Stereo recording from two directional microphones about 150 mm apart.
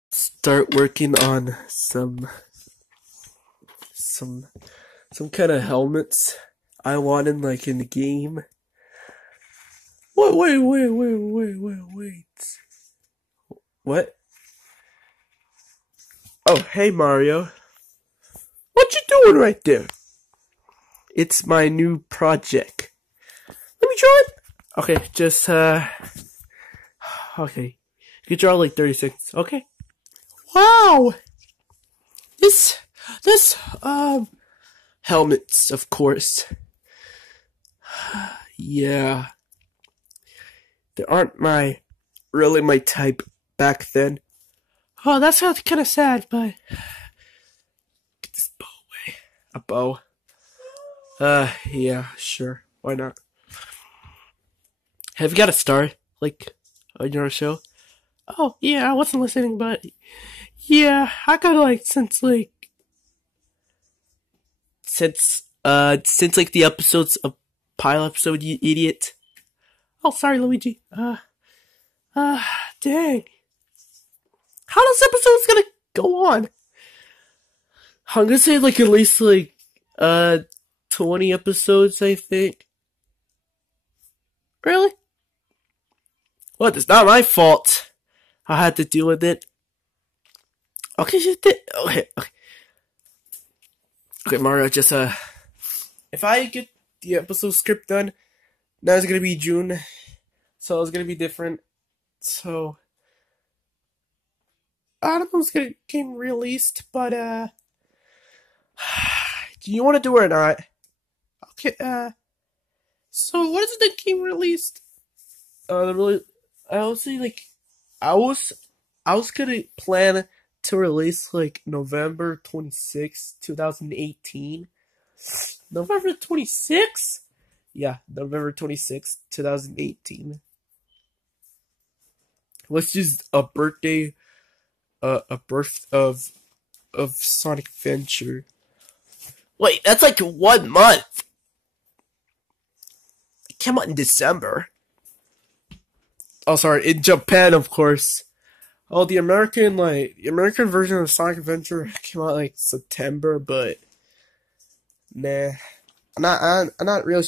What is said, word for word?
start working on some some some kind of helmets I wanted, like in the game. Wait, wait, wait, wait, wait, wait, wait. What? Oh, hey Mario. What you doing right there? It's my new project. Let me draw it. Okay, just uh okay. You can draw like thirty seconds. Okay. Wow. This this um helmets, of course. Yeah. They aren't my really my type back then. Oh, that sounds kind of sad, but get this bow away. A bow. Uh, yeah, sure. Why not? Have you got a star, like, on your show? Oh, yeah, I wasn't listening, but yeah, I got like since like since uh since like the episodes of Pile episode, you idiot. Oh, sorry, Luigi. Uh, uh, dang. How this episode's gonna go on? I'm gonna say like at least like uh twenty episodes, I think. Really? What? It's not my fault. I had to deal with it. Okay, just did. Okay, okay. Okay, Mario, just uh, if I get the episode script done, now it's gonna be June, so it's gonna be different. So I don't know if it's gonna get released, but uh, do you want to do it or not? Okay. Uh, so what is the game released? Uh, the really, I would say like, I was, I was gonna plan to release like November twenty-sixth, two thousand eighteen. November twenty-sixth? Yeah, November twenty-sixth, two thousand eighteen. Let's just a birthday, uh, a birth of, of Sonic Adventure. Wait, that's like one month. It came out in December. Oh, sorry, in Japan, of course. Oh, the American, like, the American version of Sonic Adventure came out like September, but nah, I'm not, I'm, I'm not really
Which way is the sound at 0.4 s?
25° left (ahead or behind).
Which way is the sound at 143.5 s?
5° left (ahead or behind).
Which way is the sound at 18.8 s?
Centre (ahead or behind).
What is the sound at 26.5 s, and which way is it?
Gasp, 25° left (ahead or behind).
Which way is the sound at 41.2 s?
25° left (ahead or behind).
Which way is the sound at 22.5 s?
5° left (ahead or behind).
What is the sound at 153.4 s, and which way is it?
Speech, 25° right (ahead or behind).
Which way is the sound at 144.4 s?
20° left (ahead or behind).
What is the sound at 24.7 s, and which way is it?
Speech, 5° left (ahead or behind).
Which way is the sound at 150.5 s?
10° left (ahead or behind).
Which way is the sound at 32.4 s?
25° left (ahead or behind).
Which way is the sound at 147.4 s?
15° right (ahead or behind).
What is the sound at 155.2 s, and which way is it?
Speech, 25° right (ahead or behind).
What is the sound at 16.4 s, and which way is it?
A man's voice, 5° right (ahead or behind).